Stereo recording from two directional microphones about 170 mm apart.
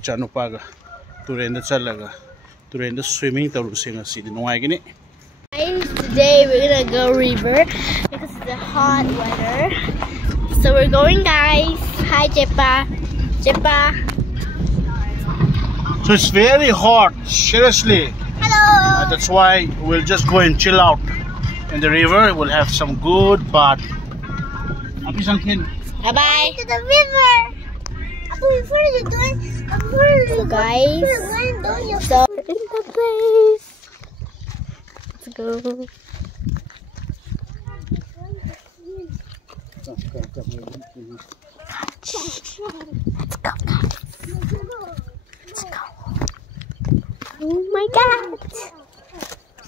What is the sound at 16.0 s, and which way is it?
Speech, 20° right (ahead or behind).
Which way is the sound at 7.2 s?
25° right (ahead or behind).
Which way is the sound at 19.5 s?
15° right (ahead or behind).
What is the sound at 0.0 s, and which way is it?
Speech, 20° right (ahead or behind).